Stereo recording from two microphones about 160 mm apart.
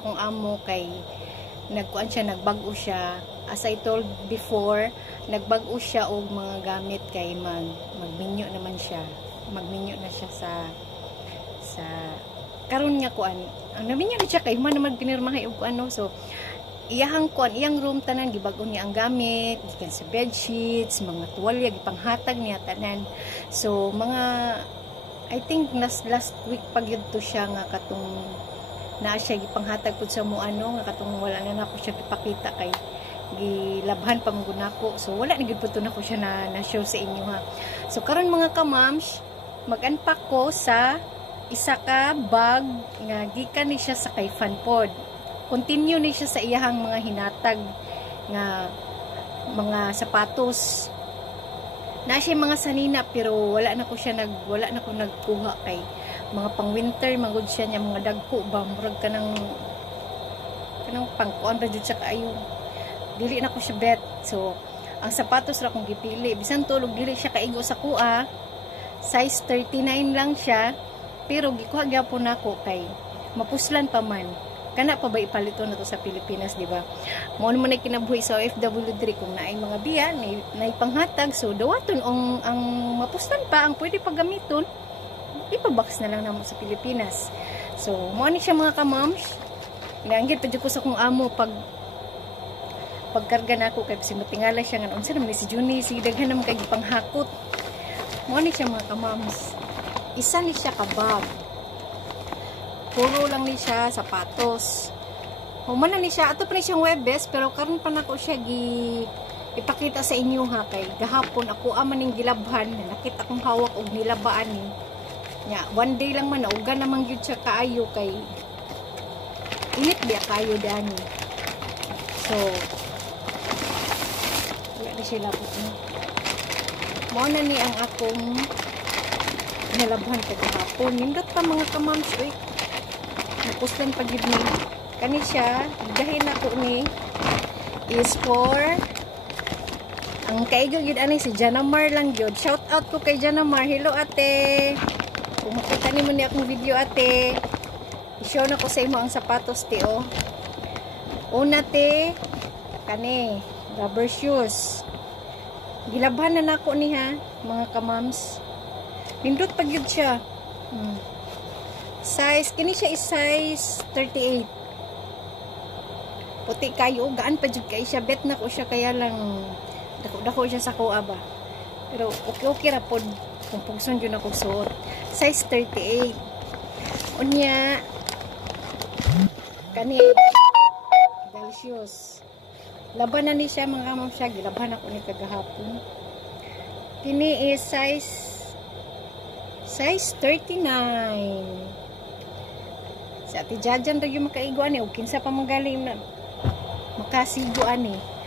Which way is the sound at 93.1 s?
10° right (ahead or behind).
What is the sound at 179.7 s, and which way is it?
Speech, 15° right (ahead or behind).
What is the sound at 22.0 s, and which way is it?
Speech, 15° right (ahead or behind).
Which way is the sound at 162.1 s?
20° right (ahead or behind).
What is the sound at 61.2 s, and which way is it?
A woman's voice, 15° right (ahead or behind).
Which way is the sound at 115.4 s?
15° right (ahead or behind).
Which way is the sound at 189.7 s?
15° right (ahead or behind).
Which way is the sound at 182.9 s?
20° right (ahead or behind).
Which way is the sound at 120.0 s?
5° right (ahead or behind).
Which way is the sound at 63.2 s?
15° right (ahead or behind).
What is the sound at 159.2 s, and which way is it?
Speech, 15° right (ahead or behind).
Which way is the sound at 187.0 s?
15° right (ahead or behind).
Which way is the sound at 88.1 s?
15° right (ahead or behind).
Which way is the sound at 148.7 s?
20° right (ahead or behind).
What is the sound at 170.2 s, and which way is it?
Speech, 15° right (ahead or behind).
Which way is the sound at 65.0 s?
15° right (ahead or behind).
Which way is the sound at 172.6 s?
15° right (ahead or behind).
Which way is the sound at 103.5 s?
15° right (ahead or behind).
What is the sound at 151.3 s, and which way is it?
Speech, 20° right (ahead or behind).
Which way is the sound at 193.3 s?
15° right (ahead or behind).